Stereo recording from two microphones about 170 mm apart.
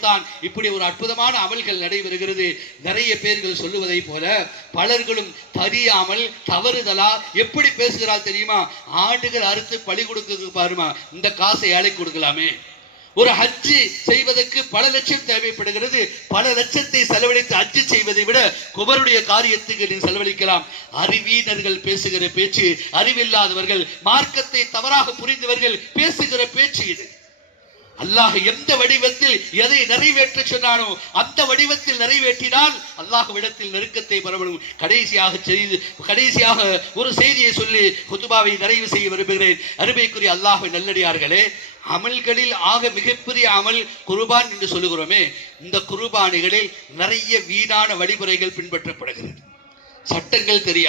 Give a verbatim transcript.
தான் இப்படி ஒரு அற்புதமான அமல்கள் நடைபெறுகிறது. நிறைய பேர்கள் சொல்லுவதை போல பலர்களும் தெரியாமல் தவறுதலா எப்படி பேசுகிறார் தெரியுமா? ஆடுகள் அறுத்து பலி கொடுக்கிறது பாருமா, இந்த காசை ஏழை கொடுக்கலாமே. ஒரு ஹஜ்ஜி செய்வதற்கு பல லட்சம் தேவைப்படுகிறது. பல லட்சத்தை செலவழித்து ஹஜ்ஜி செய்வதை விட குபருடைய காரியத்துக்கு நீ செலவழிக்கலாம். அறிவீனர்கள் பேசுகிற பேச்சு, அறிவில்லாதவர்கள் மார்க்கத்தை தவறாக புரிந்தவர்கள் பேசுகிற பேச்சு இது. அல்லாஹ் எந்த வடிவத்தில் எதை நிறைவேற்ற சொன்னானோ அந்த வடிவத்தில் நிறைவேற்றினால் அல்லாஹ்விடத்தில் நெருக்கத்தை பெறவும். கடைசியாக செய்து கடைசியாக ஒரு செய்தியை சொல்லி குதுபாவை நிறைவு செய்ய விரும்புகிறேன். அருமைக்குரிய அல்லாஹ்வின் நல்லடியார்களே, அமல்களில் ஆக மிகப்பெரிய அமல் குர்பான் என்று சொல்லுகிறோமே, இந்த குர்பானிகளில் நிறைய வீணான வழிமுறைகள் பின்பற்றப்படுகிறது. சட்டங்கள் தெரியாது.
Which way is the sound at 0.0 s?
50° left (ahead or behind).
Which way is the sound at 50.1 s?
50° left (ahead or behind).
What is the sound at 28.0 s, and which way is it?
Speech, 45° left (ahead or behind).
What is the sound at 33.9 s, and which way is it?
A man's voice, 45° left (ahead or behind).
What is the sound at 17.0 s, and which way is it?
Speech, 45° left (ahead or behind).